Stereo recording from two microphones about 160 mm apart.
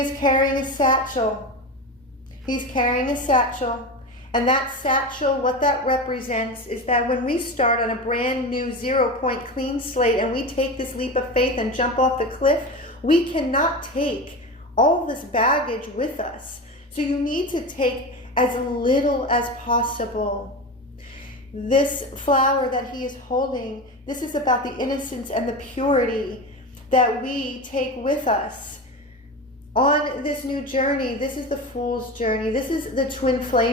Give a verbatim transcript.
He's carrying a satchel. He's carrying a satchel. And that satchel, what that represents is that when we start on a brand new zero-point clean slate and we take this leap of faith and jump off the cliff, we cannot take all this baggage with us. So you need to take as little as possible. This flower that he is holding, this is about the innocence and the purity that we take with us on this new journey. This is the Fool's journey. This is the twin flame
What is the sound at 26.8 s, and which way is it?
A woman's voice, 55° left (ahead or behind).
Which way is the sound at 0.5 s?
30° left (ahead or behind).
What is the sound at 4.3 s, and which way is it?
A woman's voice, 30° left (ahead or behind).